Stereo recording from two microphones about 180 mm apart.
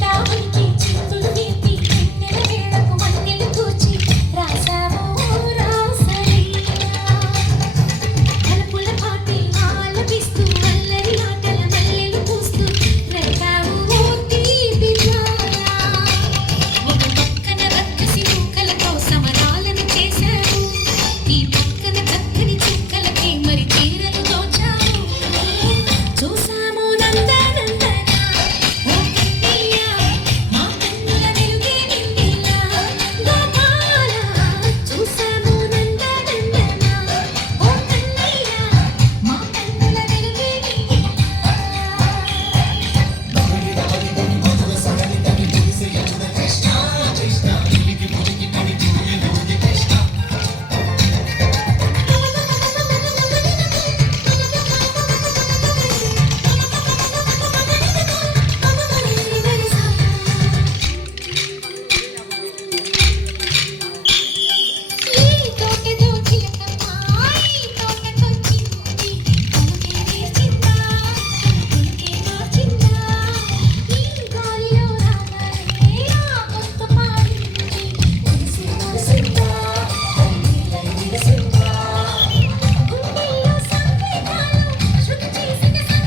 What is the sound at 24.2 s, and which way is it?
Music, 75° right (ahead or behind).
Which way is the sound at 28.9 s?
45° right (ahead or behind).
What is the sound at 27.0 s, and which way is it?
Music, 90° right.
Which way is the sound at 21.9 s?
45° right (ahead or behind).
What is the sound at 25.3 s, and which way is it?
Music, 90° right.